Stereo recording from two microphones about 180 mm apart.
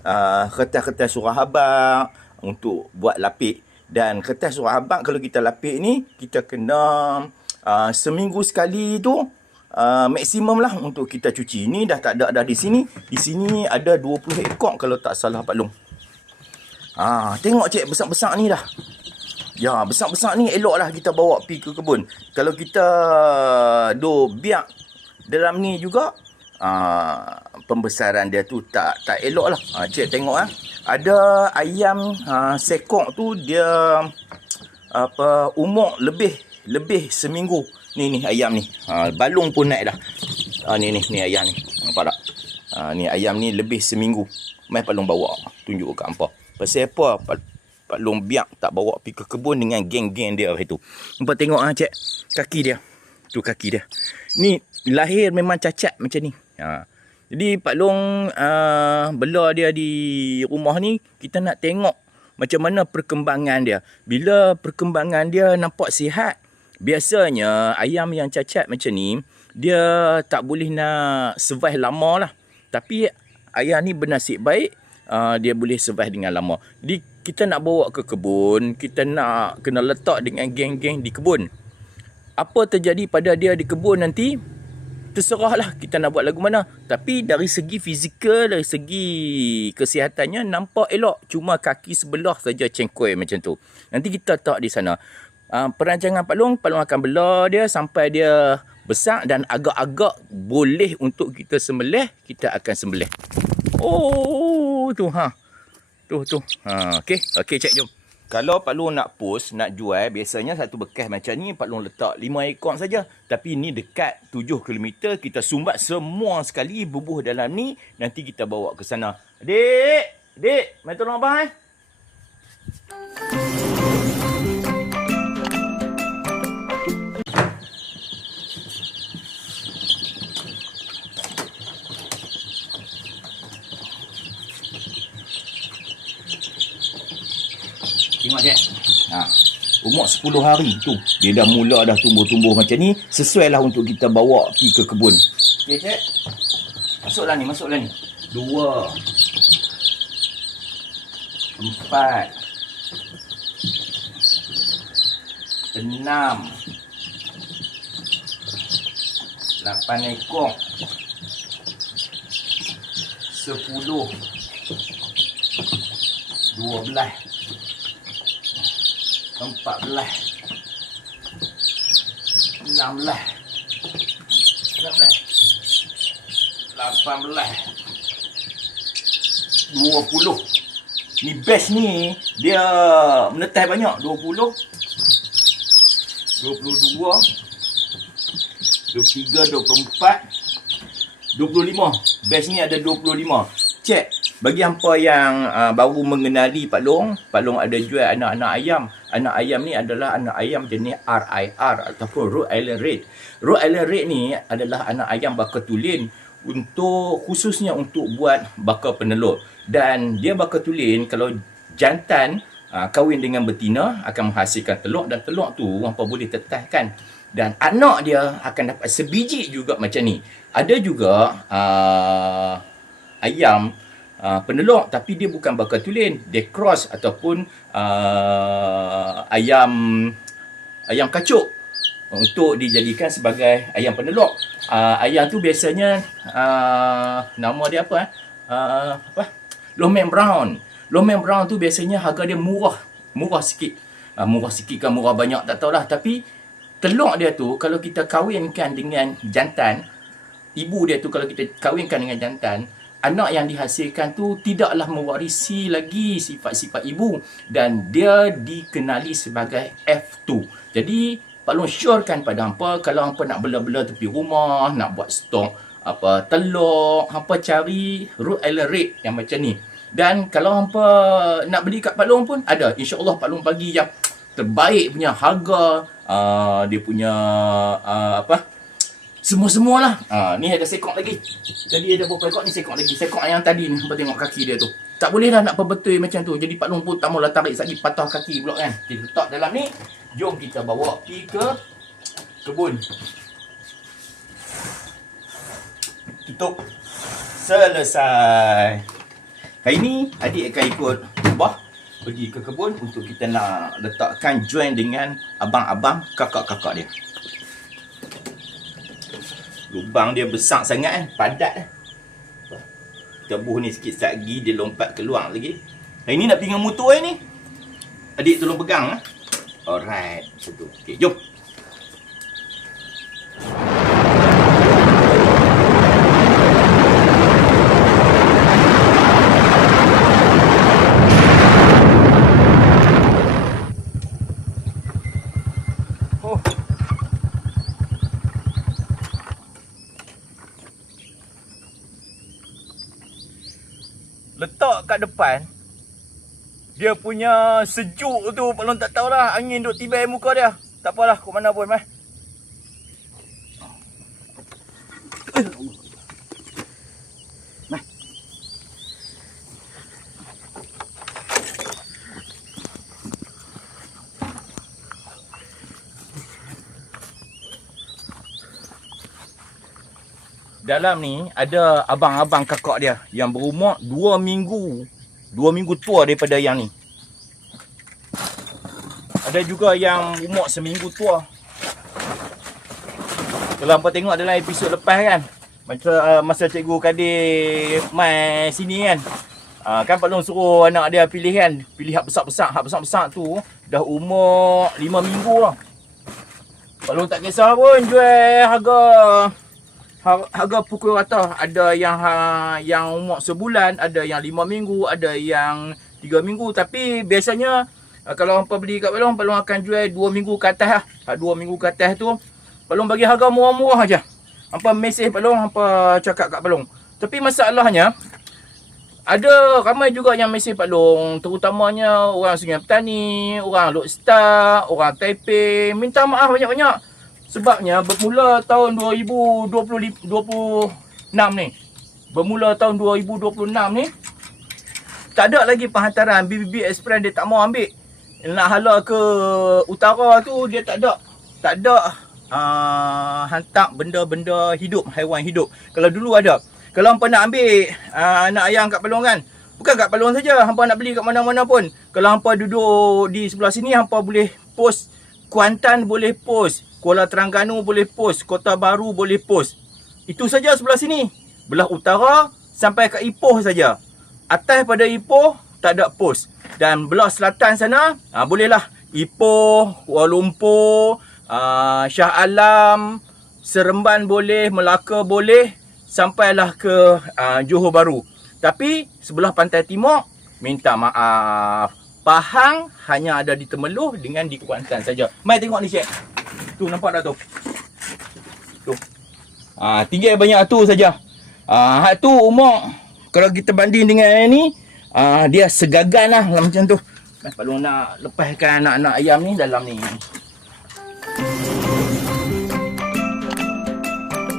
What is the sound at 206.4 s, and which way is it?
Speech, 5° left (ahead or behind).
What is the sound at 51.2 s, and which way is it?
Speech, centre (ahead or behind).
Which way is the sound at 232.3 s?
5° right (ahead or behind).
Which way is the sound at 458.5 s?
5° left (ahead or behind).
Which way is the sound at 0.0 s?
Centre (ahead or behind).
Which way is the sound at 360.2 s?
Centre (ahead or behind).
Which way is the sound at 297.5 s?
Centre (ahead or behind).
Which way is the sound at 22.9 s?
5° right (ahead or behind).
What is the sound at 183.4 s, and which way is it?
Speech, 10° left (ahead or behind).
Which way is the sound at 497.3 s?
40° left (ahead or behind).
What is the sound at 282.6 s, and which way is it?
Speech, centre (ahead or behind).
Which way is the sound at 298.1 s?
Centre (ahead or behind).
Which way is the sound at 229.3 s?
Centre (ahead or behind).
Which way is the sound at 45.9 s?
10° right (ahead or behind).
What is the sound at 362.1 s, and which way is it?
Patter, centre (ahead or behind).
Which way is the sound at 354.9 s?
10° left (ahead or behind).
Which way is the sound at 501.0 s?
Centre (ahead or behind).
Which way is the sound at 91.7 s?
5° right (ahead or behind).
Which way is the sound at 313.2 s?
5° right (ahead or behind).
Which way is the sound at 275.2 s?
Centre (ahead or behind).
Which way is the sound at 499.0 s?
35° left (ahead or behind).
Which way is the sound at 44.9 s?
Centre (ahead or behind).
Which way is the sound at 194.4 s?
20° left (ahead or behind).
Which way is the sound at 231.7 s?
20° right (ahead or behind).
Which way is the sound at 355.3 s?
Centre (ahead or behind).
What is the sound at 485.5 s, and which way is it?
Speech, 10° right (ahead or behind).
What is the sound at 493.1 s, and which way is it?
Speech, 60° left (ahead or behind).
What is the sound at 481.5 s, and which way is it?
Speech, 5° left (ahead or behind).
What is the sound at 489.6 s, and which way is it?
Speech, 35° left (ahead or behind).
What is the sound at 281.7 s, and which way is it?
Speech, 25° right (ahead or behind).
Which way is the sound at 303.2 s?
5° right (ahead or behind).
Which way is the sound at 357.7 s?
10° right (ahead or behind).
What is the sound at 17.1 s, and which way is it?
Speech, 5° right (ahead or behind).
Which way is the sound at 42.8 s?
15° right (ahead or behind).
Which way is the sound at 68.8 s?
5° right (ahead or behind).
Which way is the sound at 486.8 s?
10° left (ahead or behind).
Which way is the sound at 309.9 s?
5° right (ahead or behind).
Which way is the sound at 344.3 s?
10° right (ahead or behind).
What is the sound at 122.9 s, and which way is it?
Music, centre (ahead or behind).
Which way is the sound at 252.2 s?
Centre (ahead or behind).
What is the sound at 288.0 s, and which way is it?
Speech, 5° right (ahead or behind).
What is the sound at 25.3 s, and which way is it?
Speech, 5° right (ahead or behind).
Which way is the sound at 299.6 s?
5° right (ahead or behind).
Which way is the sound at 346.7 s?
5° right (ahead or behind).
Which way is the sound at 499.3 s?
10° left (ahead or behind).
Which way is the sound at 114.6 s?
10° left (ahead or behind).